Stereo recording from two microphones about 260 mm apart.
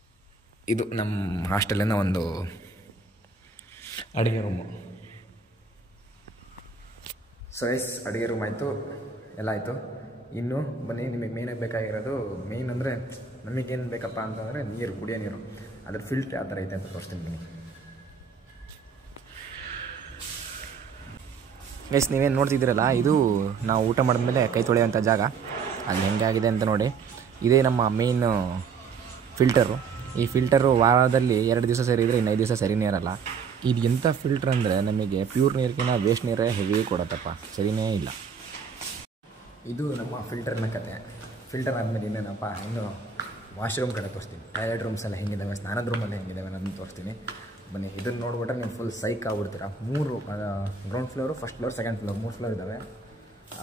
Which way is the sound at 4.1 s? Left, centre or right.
Left.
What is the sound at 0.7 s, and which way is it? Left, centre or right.
Speech, left.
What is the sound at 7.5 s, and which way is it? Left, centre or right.
A man's voice, centre.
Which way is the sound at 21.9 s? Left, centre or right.
Centre.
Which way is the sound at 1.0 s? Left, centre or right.
Centre.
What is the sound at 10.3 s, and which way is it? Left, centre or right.
A man's voice, centre.